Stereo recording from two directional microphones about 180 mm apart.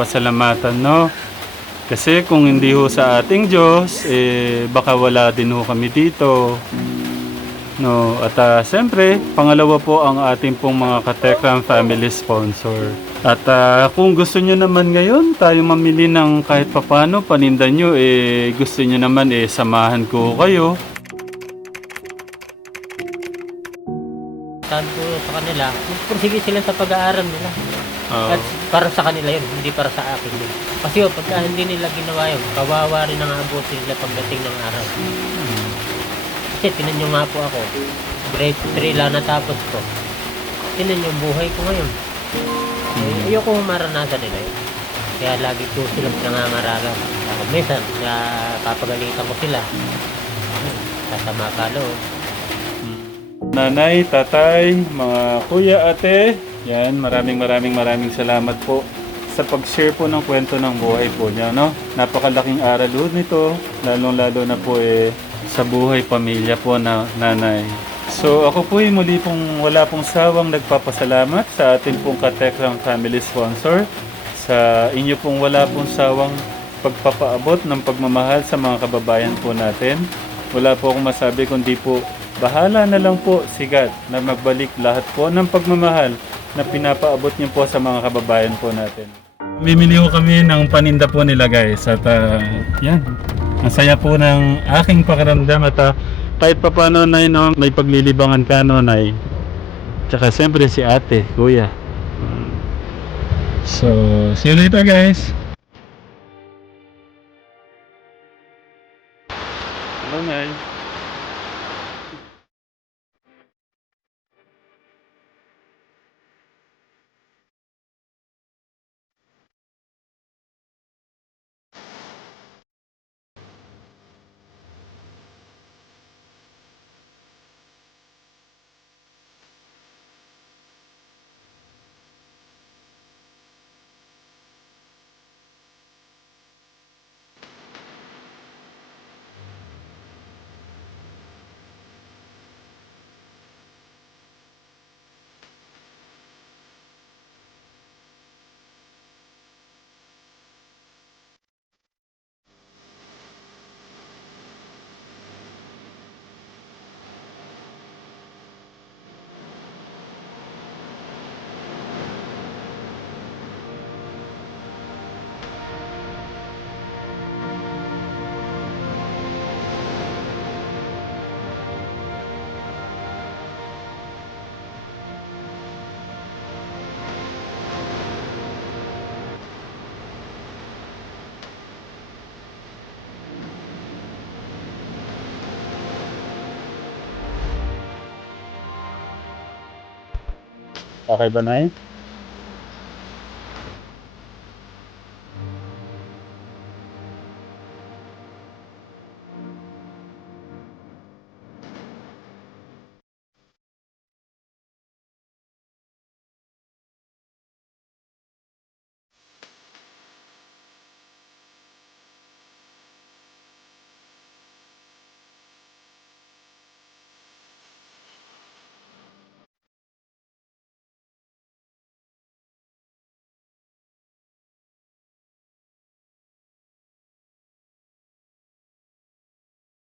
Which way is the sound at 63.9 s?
15° left (ahead or behind).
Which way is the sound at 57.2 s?
Centre (ahead or behind).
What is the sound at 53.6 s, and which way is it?
Speech, 5° left (ahead or behind).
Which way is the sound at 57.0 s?
15° left (ahead or behind).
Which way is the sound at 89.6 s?
10° left (ahead or behind).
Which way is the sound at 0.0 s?
Centre (ahead or behind).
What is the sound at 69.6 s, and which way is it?
Speech, 15° left (ahead or behind).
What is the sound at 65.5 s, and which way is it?
Speech, 5° left (ahead or behind).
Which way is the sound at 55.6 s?
30° left (ahead or behind).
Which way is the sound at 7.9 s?
5° left (ahead or behind).